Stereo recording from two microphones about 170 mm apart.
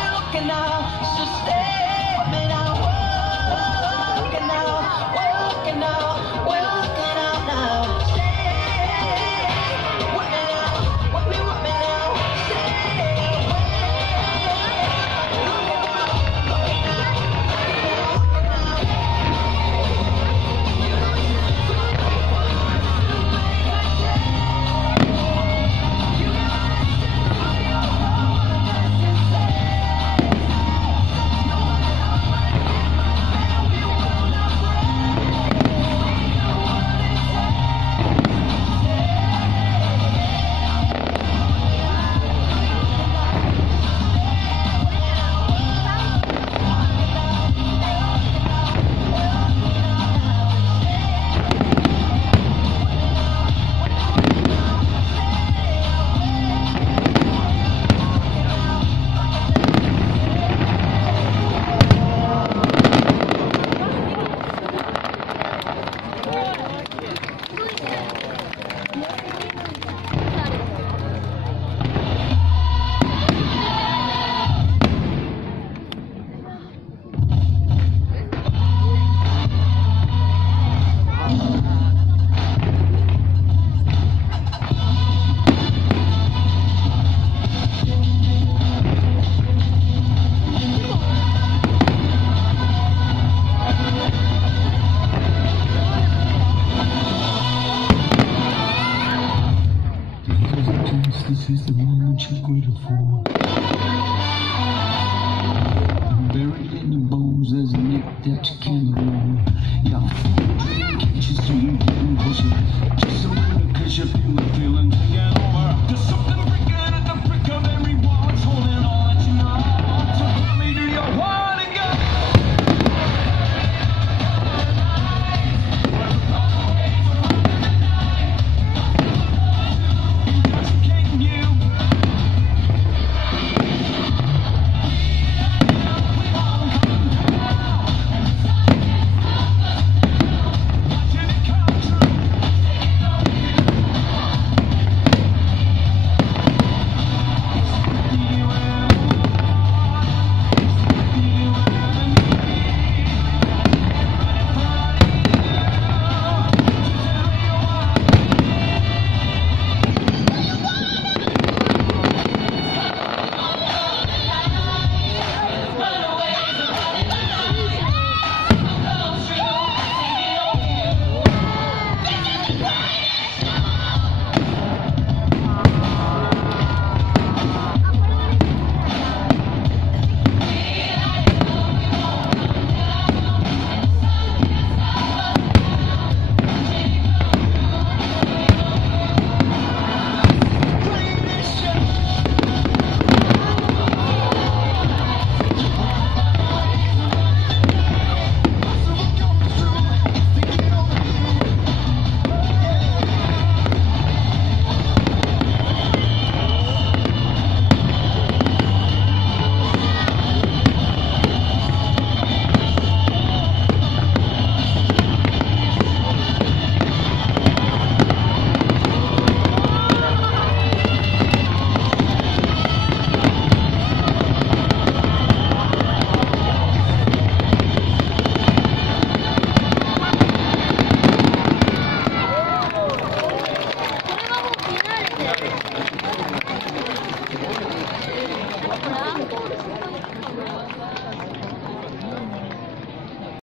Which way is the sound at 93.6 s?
10° left (ahead or behind).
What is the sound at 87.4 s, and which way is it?
Music, 10° left (ahead or behind).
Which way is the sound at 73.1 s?
10° left (ahead or behind).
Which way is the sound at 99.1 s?
10° left (ahead or behind).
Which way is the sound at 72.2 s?
5° left (ahead or behind).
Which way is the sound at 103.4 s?
10° left (ahead or behind).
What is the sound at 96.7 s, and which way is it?
Fireworks, 5° left (ahead or behind).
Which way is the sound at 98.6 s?
35° left (ahead or behind).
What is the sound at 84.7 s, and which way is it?
Music, 10° left (ahead or behind).